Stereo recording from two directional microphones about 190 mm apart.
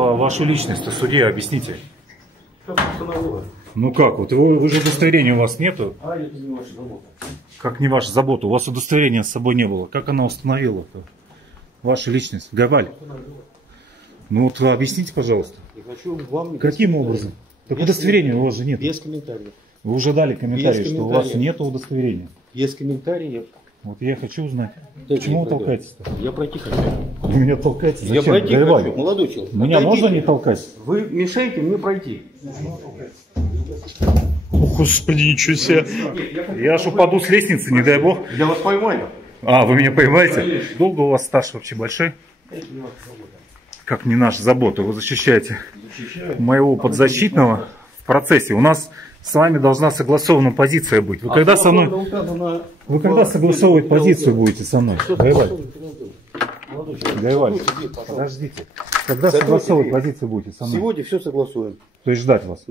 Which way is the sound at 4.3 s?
55° right (ahead or behind).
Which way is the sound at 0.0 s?
35° right (ahead or behind).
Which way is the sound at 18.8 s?
20° right (ahead or behind).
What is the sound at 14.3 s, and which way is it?
Speech, 65° right (ahead or behind).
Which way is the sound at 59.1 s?
25° right (ahead or behind).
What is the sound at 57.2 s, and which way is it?
Speech, 35° right (ahead or behind).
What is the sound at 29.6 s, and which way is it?
Speech, 40° right (ahead or behind).